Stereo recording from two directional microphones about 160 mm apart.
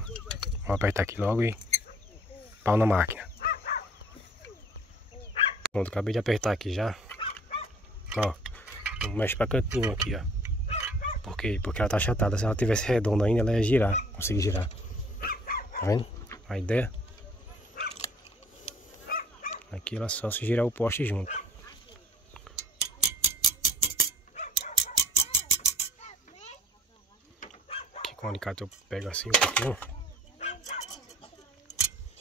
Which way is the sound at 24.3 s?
50° left (ahead or behind).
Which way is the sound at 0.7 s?
15° right (ahead or behind).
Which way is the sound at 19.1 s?
60° left (ahead or behind).